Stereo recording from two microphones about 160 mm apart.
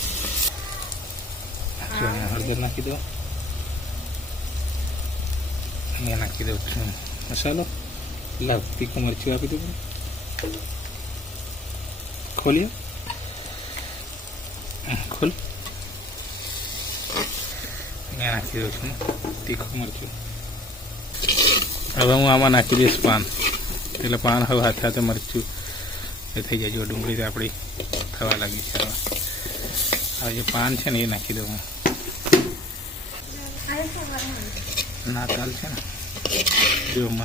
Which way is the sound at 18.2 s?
10° left (ahead or behind).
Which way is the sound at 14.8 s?
40° left (ahead or behind).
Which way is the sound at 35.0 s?
20° left (ahead or behind).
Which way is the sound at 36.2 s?
50° left (ahead or behind).